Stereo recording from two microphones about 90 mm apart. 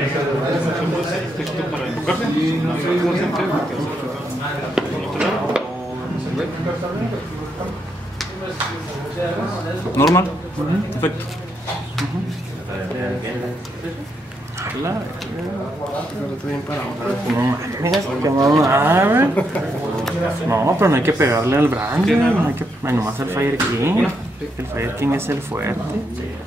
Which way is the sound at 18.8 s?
25° right (ahead or behind).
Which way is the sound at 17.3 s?
30° right (ahead or behind).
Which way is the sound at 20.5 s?
30° right (ahead or behind).